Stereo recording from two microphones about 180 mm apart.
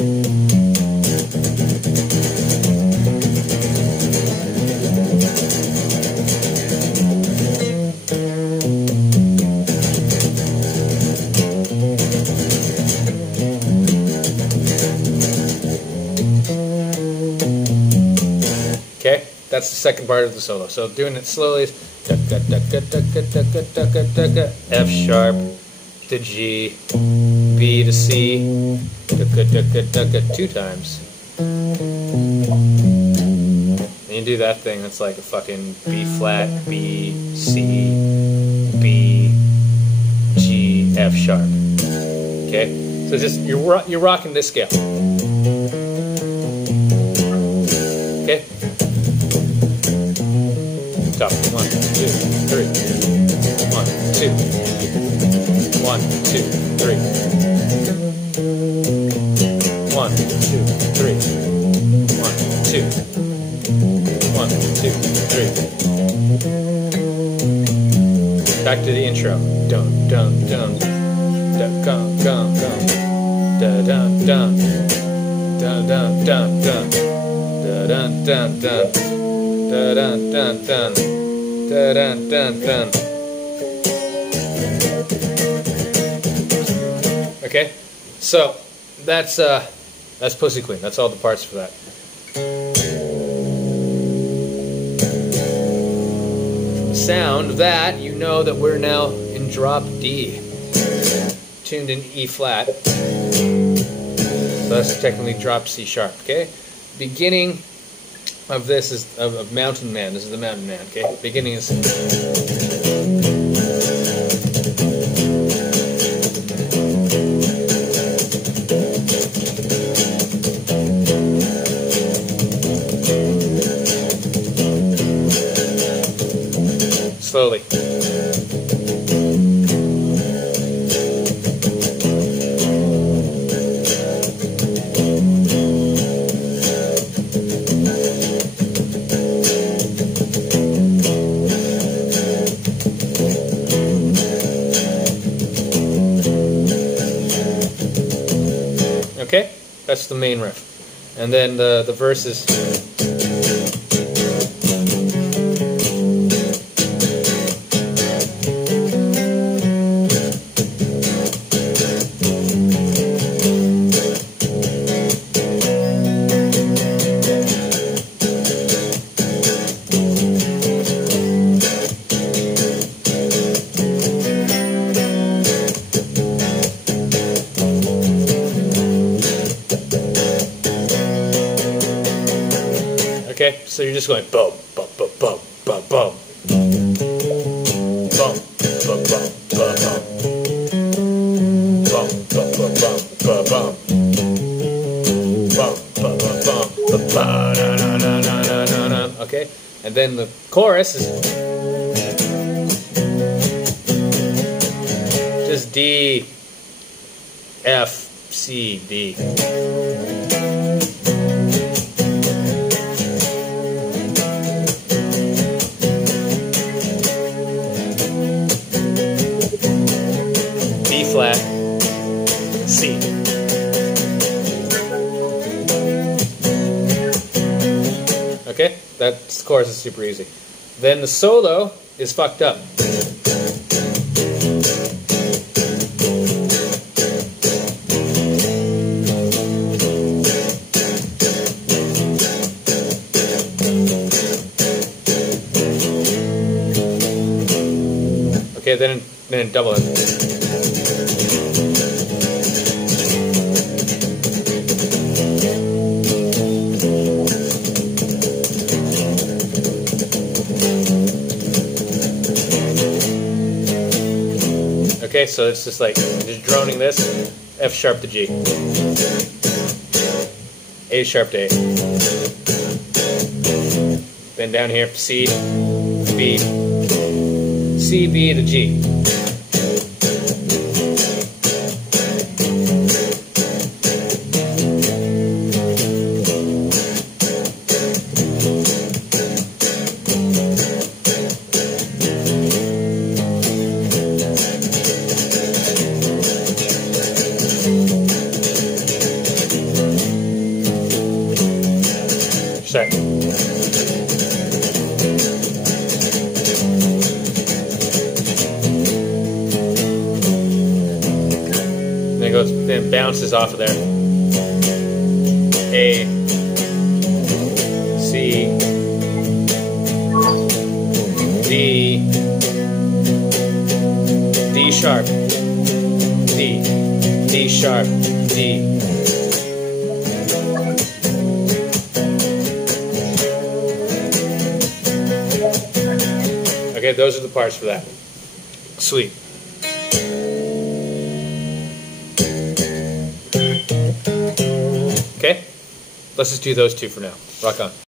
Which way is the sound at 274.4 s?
10° left (ahead or behind).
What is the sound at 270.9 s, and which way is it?
Speech, 10° left (ahead or behind).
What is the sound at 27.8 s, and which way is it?
Music, 15° left (ahead or behind).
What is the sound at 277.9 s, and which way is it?
Speech, 15° left (ahead or behind).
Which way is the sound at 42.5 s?
15° left (ahead or behind).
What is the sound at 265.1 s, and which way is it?
Speech, 15° left (ahead or behind).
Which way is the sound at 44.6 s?
25° left (ahead or behind).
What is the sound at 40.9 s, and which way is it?
Speech, 10° left (ahead or behind).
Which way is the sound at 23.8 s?
15° left (ahead or behind).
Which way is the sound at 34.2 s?
15° left (ahead or behind).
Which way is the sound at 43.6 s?
10° left (ahead or behind).